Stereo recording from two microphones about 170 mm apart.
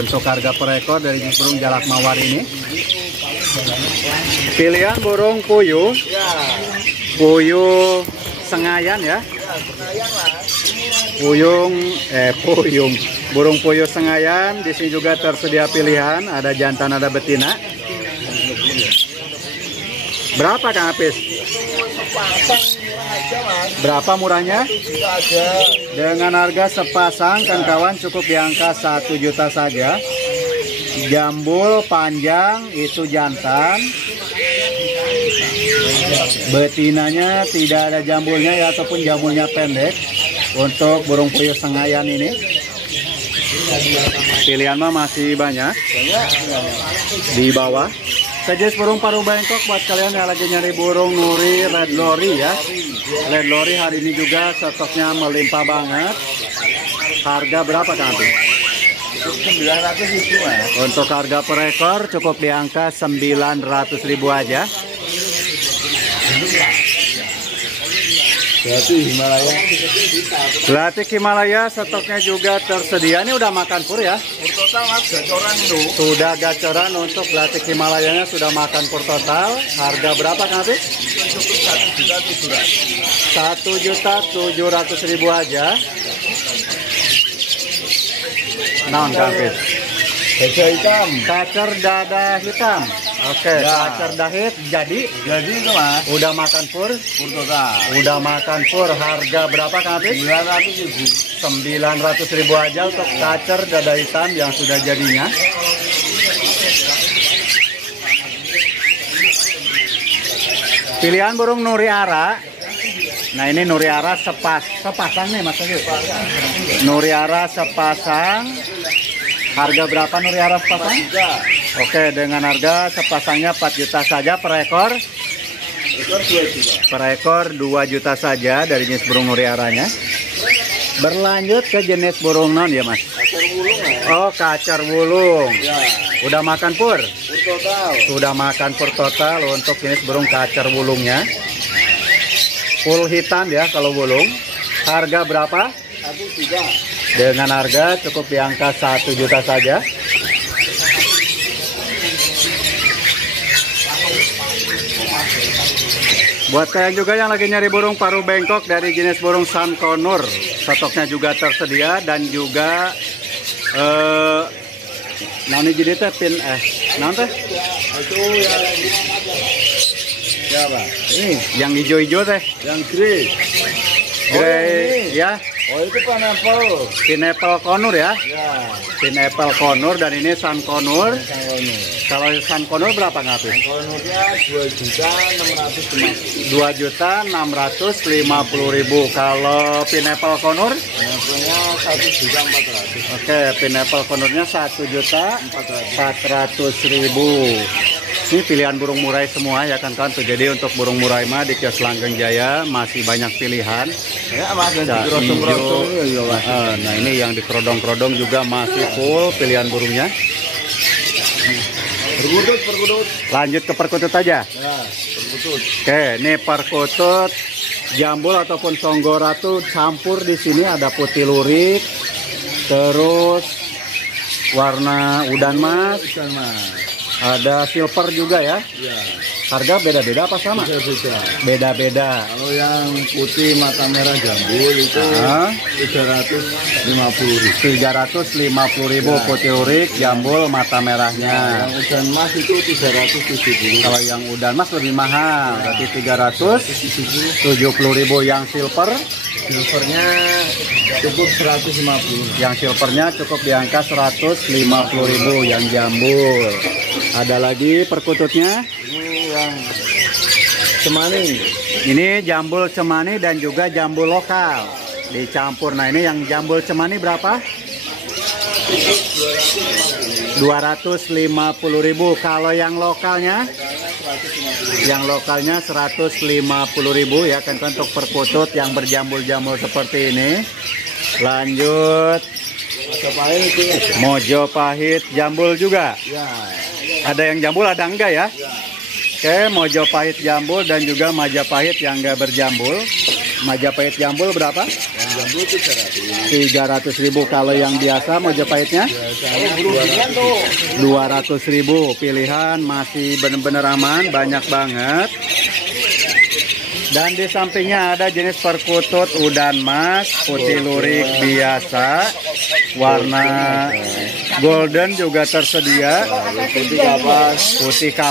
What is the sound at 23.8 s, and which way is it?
Speech, 15° right (ahead or behind).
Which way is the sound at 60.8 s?
25° right (ahead or behind).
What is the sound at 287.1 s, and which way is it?
Speech, 5° right (ahead or behind).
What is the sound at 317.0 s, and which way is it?
Speech, 25° right (ahead or behind).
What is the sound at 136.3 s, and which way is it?
Speech, 15° right (ahead or behind).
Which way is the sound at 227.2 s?
30° right (ahead or behind).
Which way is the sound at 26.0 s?
20° right (ahead or behind).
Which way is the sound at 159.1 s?
10° right (ahead or behind).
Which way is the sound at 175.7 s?
45° right (ahead or behind).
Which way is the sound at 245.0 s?
20° right (ahead or behind).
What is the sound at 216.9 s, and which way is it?
Speech, 25° right (ahead or behind).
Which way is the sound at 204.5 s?
5° right (ahead or behind).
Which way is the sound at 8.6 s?
15° right (ahead or behind).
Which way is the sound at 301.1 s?
40° right (ahead or behind).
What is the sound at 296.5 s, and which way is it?
Speech, 30° right (ahead or behind).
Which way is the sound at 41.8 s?
25° right (ahead or behind).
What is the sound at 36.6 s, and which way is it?
Speech, 35° right (ahead or behind).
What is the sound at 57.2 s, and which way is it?
Speech, 25° right (ahead or behind).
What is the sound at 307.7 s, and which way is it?
Speech, 5° right (ahead or behind).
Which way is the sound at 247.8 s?
20° right (ahead or behind).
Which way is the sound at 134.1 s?
10° right (ahead or behind).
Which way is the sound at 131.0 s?
35° right (ahead or behind).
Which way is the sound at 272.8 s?
30° right (ahead or behind).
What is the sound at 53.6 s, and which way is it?
Speech, 30° right (ahead or behind).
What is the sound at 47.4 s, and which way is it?
Speech, 25° right (ahead or behind).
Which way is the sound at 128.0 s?
Centre (ahead or behind).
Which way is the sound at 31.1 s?
30° right (ahead or behind).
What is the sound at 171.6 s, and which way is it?
Speech, 10° right (ahead or behind).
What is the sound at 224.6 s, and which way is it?
Speech, 20° right (ahead or behind).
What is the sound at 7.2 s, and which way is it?
Speech, 5° right (ahead or behind).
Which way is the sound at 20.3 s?
10° right (ahead or behind).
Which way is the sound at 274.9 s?
30° right (ahead or behind).